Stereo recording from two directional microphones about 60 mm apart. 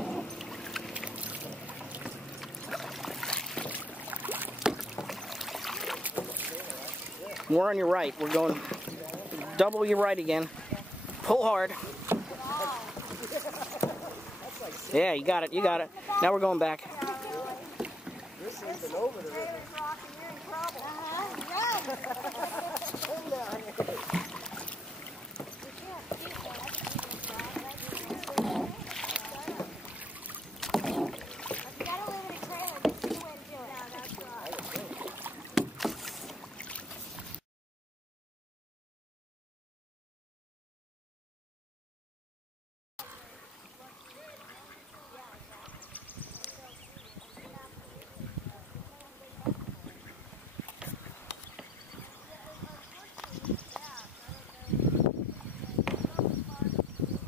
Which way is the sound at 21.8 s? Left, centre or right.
Left.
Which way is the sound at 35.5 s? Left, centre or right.
Centre.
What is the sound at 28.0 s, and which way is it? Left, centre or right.
Rowboat, centre.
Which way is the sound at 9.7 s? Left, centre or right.
Right.